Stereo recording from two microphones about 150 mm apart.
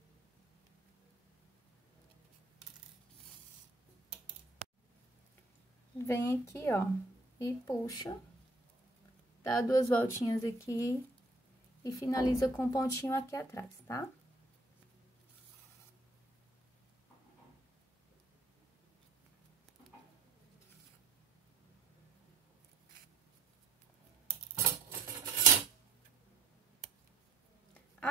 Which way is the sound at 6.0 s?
15° left (ahead or behind).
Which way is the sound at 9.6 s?
20° left (ahead or behind).